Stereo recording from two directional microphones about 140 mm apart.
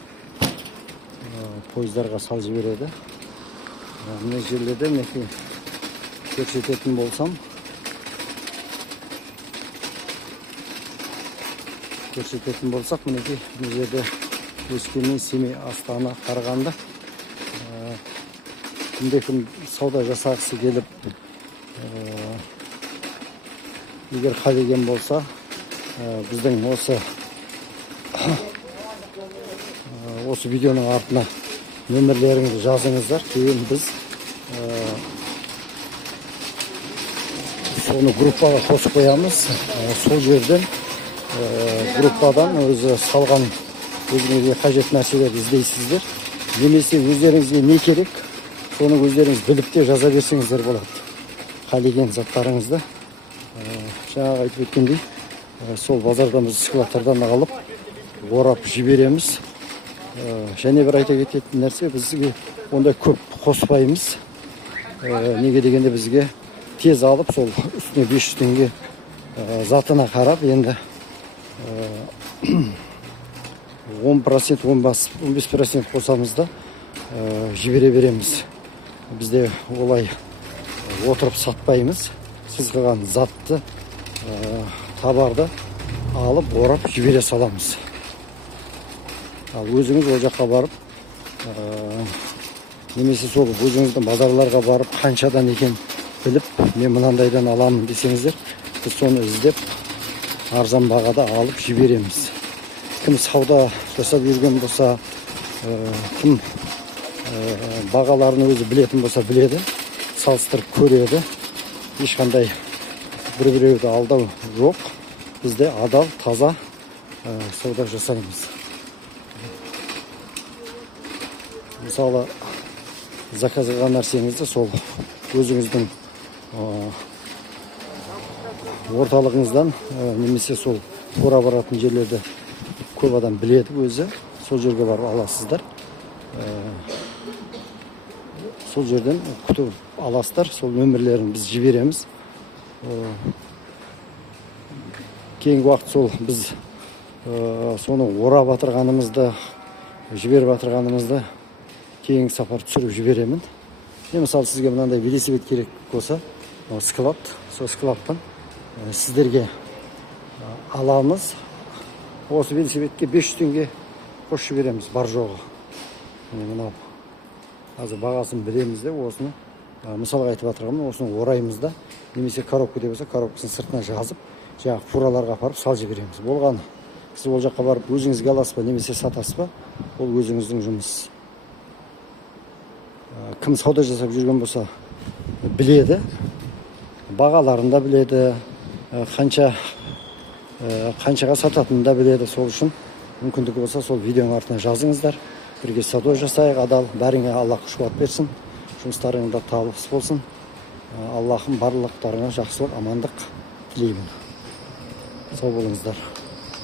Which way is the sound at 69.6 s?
75° left (ahead or behind).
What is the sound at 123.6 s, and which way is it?
Speech, 55° left (ahead or behind).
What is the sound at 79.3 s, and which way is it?
Speech, 50° left (ahead or behind).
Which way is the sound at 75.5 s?
40° left (ahead or behind).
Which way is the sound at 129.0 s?
65° left (ahead or behind).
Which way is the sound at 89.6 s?
40° left (ahead or behind).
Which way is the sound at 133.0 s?
65° left (ahead or behind).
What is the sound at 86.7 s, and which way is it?
Speech, 90° left.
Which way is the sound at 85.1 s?
65° left (ahead or behind).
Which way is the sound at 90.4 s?
55° left (ahead or behind).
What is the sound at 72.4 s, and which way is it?
Speech, 55° left (ahead or behind).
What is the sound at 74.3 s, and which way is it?
Speech, 75° left (ahead or behind).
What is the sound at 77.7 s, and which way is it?
Speech, 40° left (ahead or behind).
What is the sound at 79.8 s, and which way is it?
Speech, 65° left (ahead or behind).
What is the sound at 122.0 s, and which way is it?
Speech, 65° left (ahead or behind).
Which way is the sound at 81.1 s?
65° left (ahead or behind).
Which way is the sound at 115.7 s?
65° left (ahead or behind).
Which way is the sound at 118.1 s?
30° left (ahead or behind).